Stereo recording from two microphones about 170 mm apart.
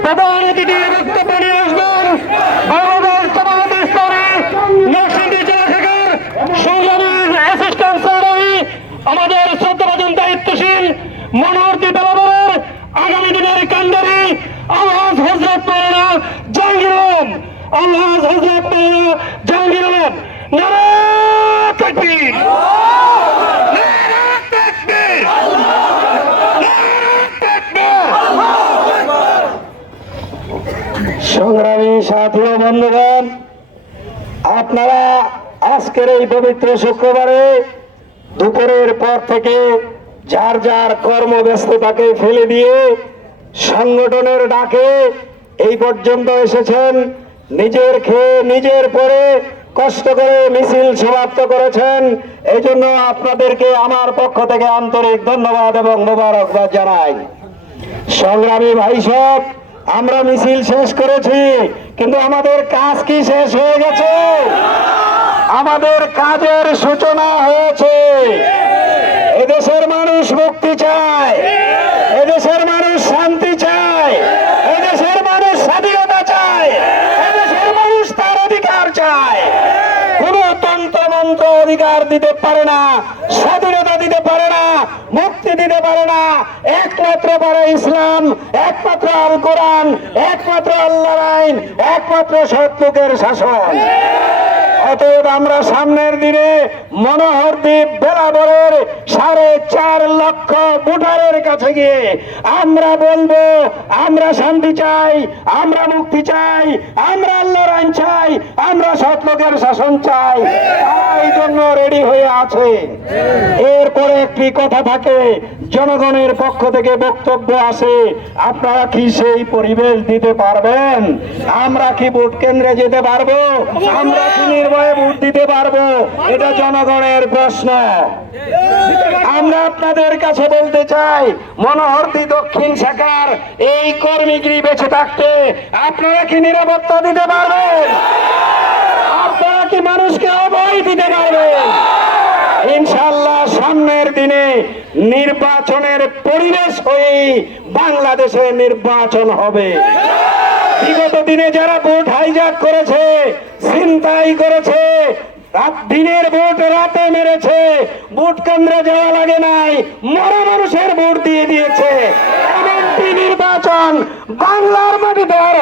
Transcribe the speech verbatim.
প্রধান অতিথির বক্তব্য নিয়ে আসবেন বাংলাদেশ জামায়াত ইসলামী নরসিংদী জেলা থেকে সংগ্রামীর অ্যাসিস্ট্যান্ট সেক্রেটারি আমাদের শ্রদ্ধাভাজন দায়িত্বশীল মনোহরদী বেলাবরের আগামী দিনের কান্ডারি আলহাজ হযরত মাওলানা জাহাঙ্গীর আলম আলহাজ হযরত মাওলানা জাহাঙ্গীর আলম নারায়ে তাকবীর নারায়ে তাকবীর নারায়ে তাকবীর সংগ্রামী সাথী ও বন্ধুগণ, আপনারা আজকের এই পবিত্র শুক্রবারে দুপুরের পর থেকে যার যার কর্মব্যস্ততাকে ফেলে দিয়ে সংগঠনের ডাকে এই পর্যন্ত এসেছেন। নিজের খেয়ে নিজের পরে কষ্ট করে মিছিল সমাপ্ত করেছেন। এই জন্য আপনাদেরকে আমার পক্ষ থেকে আন্তরিক ধন্যবাদ এবং মোবারকবাদ জানাই। সংগ্রামী ভাই সব, আমরা মিছিল শেষ করেছি, কিন্তু আমাদের কাজ কি শেষ হয়ে গেছে? আমাদের কাজের সূচনা হয়েছে। এদেশের মানুষ মুক্তি চায়, এদেশের মানুষ শান্তি চায়, এদেশের মানুষ স্বাধীনতা চায়, এদেশের মানুষ তার অধিকার চায়। কোন তন্ত্র মন্ত্র অধিকার দিতে পারে না, স্বাধীনতা দিতে পারে না, মুক্তি দিতে পারে না। একমাত্র পারে ইসলাম, একমাত্র আল কোরআন, একমাত্র আল্লাহর আইন, একমাত্র সৎলোকের শাসন। অতএব আমরা সামনের দিনে মনোহরদী বেলাবরের সাড়ে চার লক্ষ ভোটারের কাছে গিয়ে আমরা বলবো, আমরা শান্তি চাই, আমরা মুক্তি চাই, আমরা আল্লাহর আইন চাই, আমরা সৎলোকের শাসন চাই। তারা এই জন্য রেডি হয়ে আছে। এরপরে একটি কথা থাকে, জনগণের পক্ষ থেকে বক্তব্য আসে, আপনারা কি সেই পরিবেশ দিতে পারবেন? আমরা কি ভোট কেন্দ্রে যেতে পারবো? আমরা কি নির্ভয়ে ভোট দিতে পারবো? এটা জনগণের প্রশ্ন। আমরা আপনাদের কাছে বলতে চাই, মনোহরদী দক্ষিণ শাখার এই কর্মীগিরি বেঁচে থাকতে আপনারা কি নিরাপত্তা দিতে পারবেন? আপনারা কি মানুষকে অভয় দিতে পারবেন? ইনশাআল্লাহ সামনের দিনে নির্বাচনের পরিবেশ হয়ে বাংলাদেশে নির্বাচন হবে। বিগত দিনে যারা ভোট হাইজ্যাক করেছে, ছিনতাই করেছে, দিনের ভোট রাতে মেরেছে, ভোট কেন্দ্রে যাওয়া লাগে নাই, মরা মানুষের ভোট দিয়ে দিয়েছে, এমনটি নির্বাচন বাংলার মাটিতে আর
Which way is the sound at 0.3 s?
45° left (ahead or behind).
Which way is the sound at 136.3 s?
40° left (ahead or behind).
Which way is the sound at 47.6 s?
45° right (ahead or behind).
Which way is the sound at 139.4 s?
40° right (ahead or behind).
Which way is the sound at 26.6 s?
55° left (ahead or behind).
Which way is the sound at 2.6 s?
10° right (ahead or behind).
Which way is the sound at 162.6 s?
45° right (ahead or behind).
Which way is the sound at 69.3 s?
40° right (ahead or behind).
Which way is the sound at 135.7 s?
65° left (ahead or behind).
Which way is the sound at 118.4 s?
45° right (ahead or behind).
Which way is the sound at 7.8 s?
15° right (ahead or behind).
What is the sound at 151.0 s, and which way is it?
A man's voice, 50° right (ahead or behind).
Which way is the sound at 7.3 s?
10° left (ahead or behind).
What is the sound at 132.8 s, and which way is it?
A man's voice, 60° left (ahead or behind).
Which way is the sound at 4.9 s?
50° left (ahead or behind).